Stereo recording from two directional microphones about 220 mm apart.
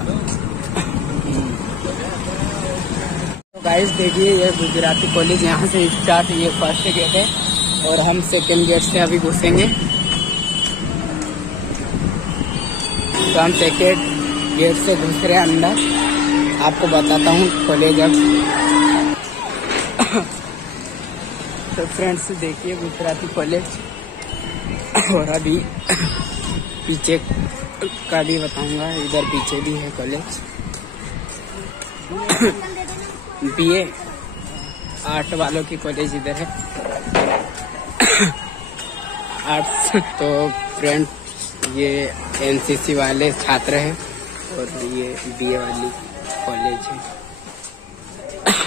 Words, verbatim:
Guys देखिए ये Gujarati college यहाँ से स्टार्ट, ये फर्स्ट गेट है और हम सेकेंड गेट से अभी घुसेंगे। तो हम सेकेंड गेट से घुस रहे अंदर, आपको बताता हूँ कॉलेज अब। तो फ्रेंड्स देखिए गुजराती कॉलेज, और अभी पीछे का भी बताऊंगा, इधर पीछे भी है कॉलेज। बीए आर्ट वालों की कॉलेज इधर है, आर्ट्स। तो फ्रेंड्स ये एनसीसी वाले छात्र हैं और ये बीए वाली कॉलेज है।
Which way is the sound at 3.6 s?
15° right (ahead or behind).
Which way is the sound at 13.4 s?
10° right (ahead or behind).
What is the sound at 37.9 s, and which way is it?
Cough, 10° right (ahead or behind).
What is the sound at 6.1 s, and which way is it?
Speech, centre (ahead or behind).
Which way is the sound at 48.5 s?
5° right (ahead or behind).